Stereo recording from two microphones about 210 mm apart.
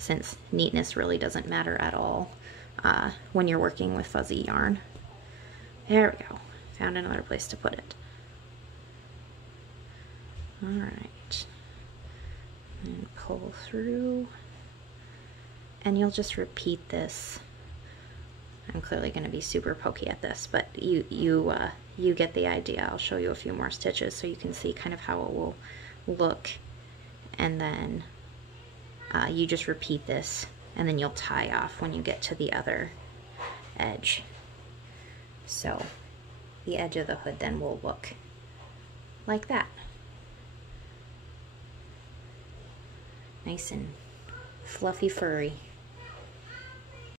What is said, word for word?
since neatness really doesn't matter at all uh, when you're working with fuzzy yarn. There we go. Found another place to put it. All right. And pull through. And you'll just repeat this. I'm clearly going to be super pokey at this, but you you uh, you get the idea. I'll show you a few more stitches so you can see kind of how it will look, and then uh, you just repeat this, and then you'll tie off when you get to the other edge. So the edge of the hood then will look like that. Nice and fluffy, furry.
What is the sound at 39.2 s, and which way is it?
Speech, 45° right (ahead or behind).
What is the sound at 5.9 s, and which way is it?
Speech, 55° right (ahead or behind).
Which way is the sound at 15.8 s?
55° right (ahead or behind).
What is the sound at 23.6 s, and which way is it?
Speech, 60° right (ahead or behind).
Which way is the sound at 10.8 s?
55° right (ahead or behind).